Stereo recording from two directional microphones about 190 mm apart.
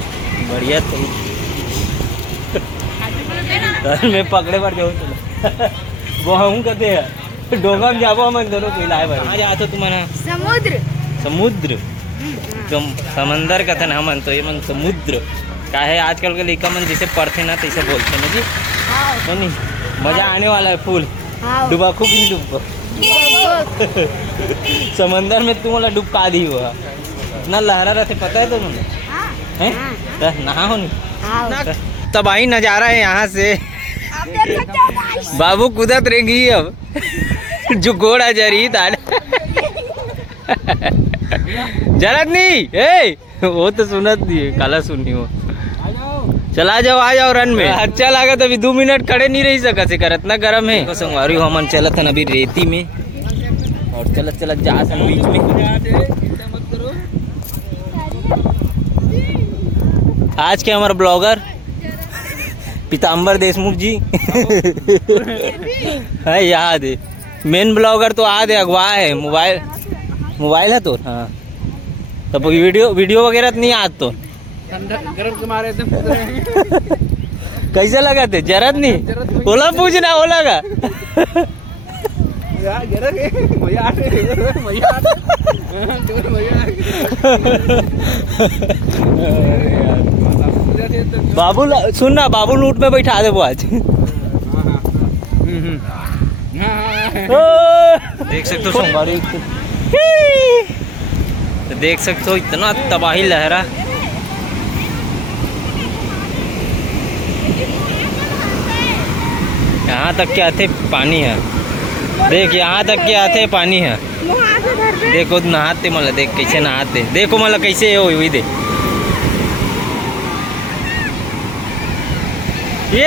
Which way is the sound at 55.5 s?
45° left (ahead or behind).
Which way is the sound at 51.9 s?
55° right (ahead or behind).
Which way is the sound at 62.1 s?
15° right (ahead or behind).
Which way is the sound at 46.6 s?
5° right (ahead or behind).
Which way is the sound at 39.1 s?
5° left (ahead or behind).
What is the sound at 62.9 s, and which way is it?
Speech, 15° right (ahead or behind).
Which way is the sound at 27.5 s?
15° left (ahead or behind).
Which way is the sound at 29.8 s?
10° left (ahead or behind).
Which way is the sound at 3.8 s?
15° left (ahead or behind).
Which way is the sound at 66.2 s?
5° left (ahead or behind).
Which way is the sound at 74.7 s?
50° right (ahead or behind).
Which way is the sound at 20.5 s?
20° left (ahead or behind).